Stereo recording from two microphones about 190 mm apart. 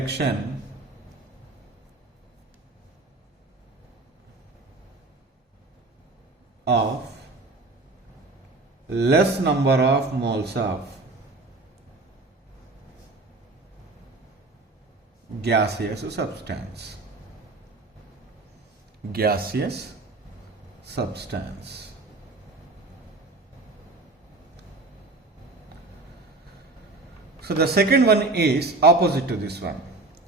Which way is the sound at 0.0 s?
60° right (ahead or behind).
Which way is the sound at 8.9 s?
60° right (ahead or behind).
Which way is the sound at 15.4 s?
60° right (ahead or behind).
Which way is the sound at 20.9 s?
60° right (ahead or behind).